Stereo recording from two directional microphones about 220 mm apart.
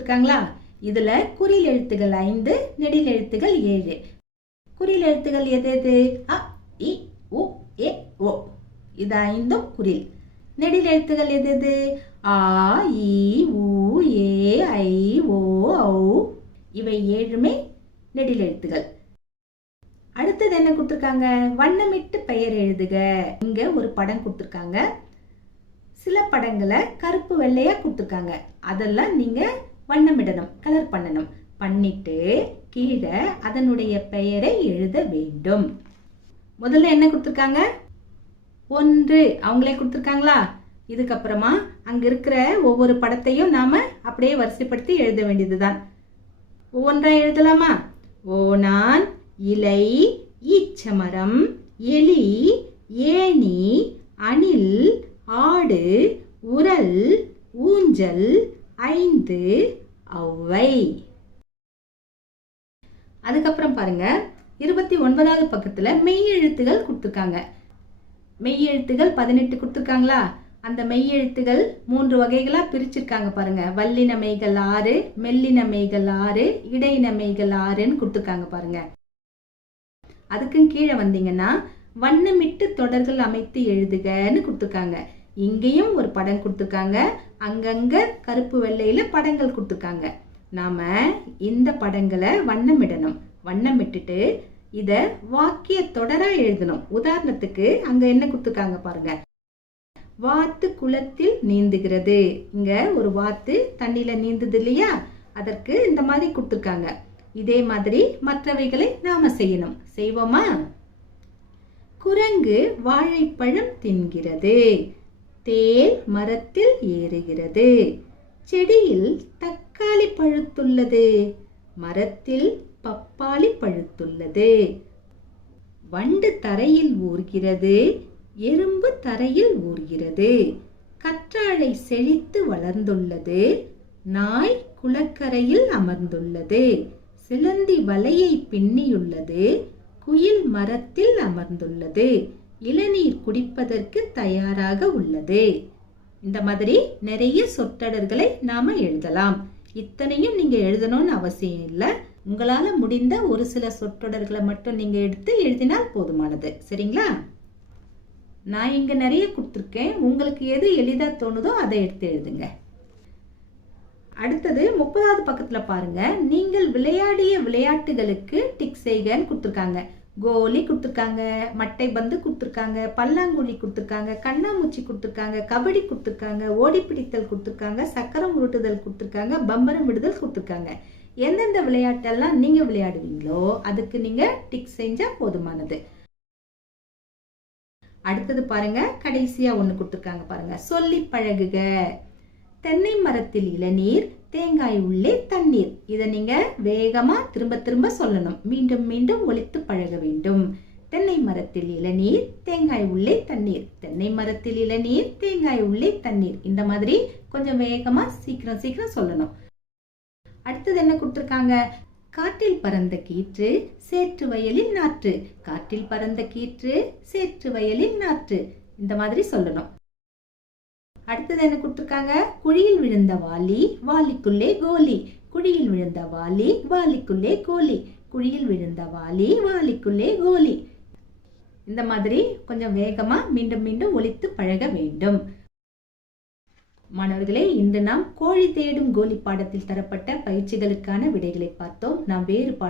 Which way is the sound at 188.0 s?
50° left (ahead or behind).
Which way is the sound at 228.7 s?
50° left (ahead or behind).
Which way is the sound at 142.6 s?
50° left (ahead or behind).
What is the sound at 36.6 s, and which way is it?
A woman's voice, 50° left (ahead or behind).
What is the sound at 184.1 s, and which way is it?
A woman's voice, 50° left (ahead or behind).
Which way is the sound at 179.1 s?
50° left (ahead or behind).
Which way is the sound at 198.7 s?
50° left (ahead or behind).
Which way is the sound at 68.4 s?
50° left (ahead or behind).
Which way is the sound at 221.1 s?
50° left (ahead or behind).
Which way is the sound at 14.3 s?
50° left (ahead or behind).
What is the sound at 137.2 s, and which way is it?
A woman's voice, 50° left (ahead or behind).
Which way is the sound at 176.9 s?
50° left (ahead or behind).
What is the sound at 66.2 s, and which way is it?
A woman's voice, 50° left (ahead or behind).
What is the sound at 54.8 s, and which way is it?
A woman's voice, 50° left (ahead or behind).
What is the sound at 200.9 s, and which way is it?
A woman's voice, 50° left (ahead or behind).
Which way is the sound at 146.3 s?
50° left (ahead or behind).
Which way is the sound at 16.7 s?
50° left (ahead or behind).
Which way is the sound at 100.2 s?
50° left (ahead or behind).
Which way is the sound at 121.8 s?
50° left (ahead or behind).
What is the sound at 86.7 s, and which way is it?
A woman's voice, 50° left (ahead or behind).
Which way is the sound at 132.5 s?
50° left (ahead or behind).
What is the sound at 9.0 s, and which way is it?
A woman's voice, 50° left (ahead or behind).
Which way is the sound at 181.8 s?
50° left (ahead or behind).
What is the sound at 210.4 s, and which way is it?
A woman's voice, 50° left (ahead or behind).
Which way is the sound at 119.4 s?
50° left (ahead or behind).